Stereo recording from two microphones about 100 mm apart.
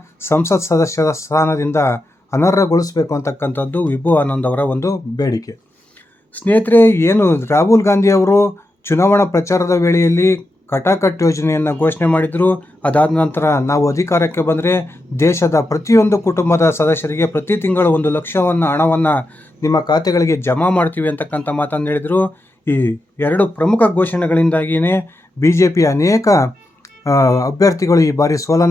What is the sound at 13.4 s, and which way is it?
Speech, 25° left (ahead or behind).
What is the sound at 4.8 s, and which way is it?
Speech, 35° left (ahead or behind).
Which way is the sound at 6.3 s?
15° left (ahead or behind).